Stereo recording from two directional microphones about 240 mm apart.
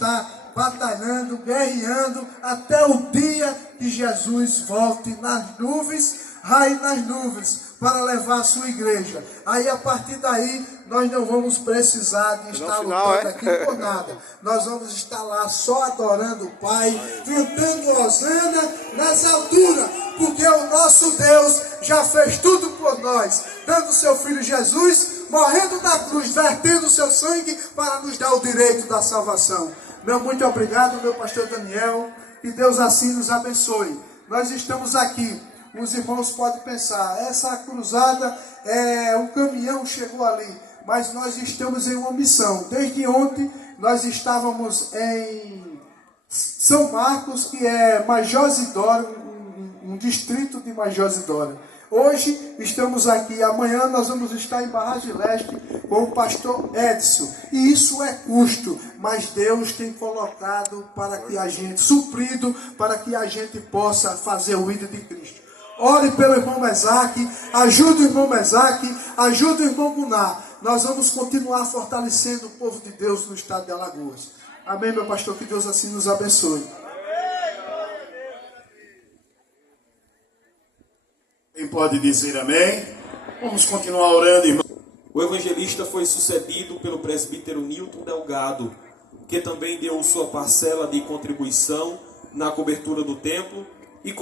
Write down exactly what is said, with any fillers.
está batalhando, guerreando, até o dia que Jesus volte nas nuvens, raie nas nuvens, para levar a sua igreja. Aí, a partir daí, nós não vamos precisar de estar final, lutando é? aqui por nada. Nós vamos estar lá só adorando o Pai, cantando hosana nas alturas, porque o nosso Deus já fez tudo por nós, dando seu Filho Jesus, morrendo na cruz, vertendo o seu sangue para nos dar o direito da salvação. Meu muito obrigado, meu pastor Daniel, que Deus assim nos abençoe. Nós estamos aqui. Os irmãos podem pensar, essa cruzada, é, um caminhão chegou ali, mas nós estamos em uma missão. Desde ontem nós estávamos em São Marcos, que é Major Zidória, um, um distrito de Major Zidória. Hoje estamos aqui, amanhã nós vamos estar em Barragem Leste com o pastor Edson. E isso é custo, mas Deus tem colocado para que a gente, suprido, para que a gente possa fazer o ídolo de Cristo. Ore pelo irmão Mesaque, ajude o irmão Mesaque, ajude o irmão Guná. Nós vamos continuar fortalecendo o povo de Deus no estado de Alagoas. Amém, meu pastor, que Deus assim nos abençoe. Quem pode dizer amém? Vamos continuar orando, irmão. O evangelista foi sucedido pelo presbítero Nilton Delgado, que também deu sua parcela de contribuição na cobertura do templo.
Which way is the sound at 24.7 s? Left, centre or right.
Centre.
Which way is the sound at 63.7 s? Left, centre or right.
Centre.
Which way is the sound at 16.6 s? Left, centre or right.
Left.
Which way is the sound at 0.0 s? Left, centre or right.
Centre.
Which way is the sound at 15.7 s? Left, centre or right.
Centre.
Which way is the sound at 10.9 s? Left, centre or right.
Centre.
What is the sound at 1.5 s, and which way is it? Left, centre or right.
Music, centre.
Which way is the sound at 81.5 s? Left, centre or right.
Centre.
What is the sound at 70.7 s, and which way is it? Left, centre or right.
Speech, centre.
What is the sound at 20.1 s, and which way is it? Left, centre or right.
Music, left.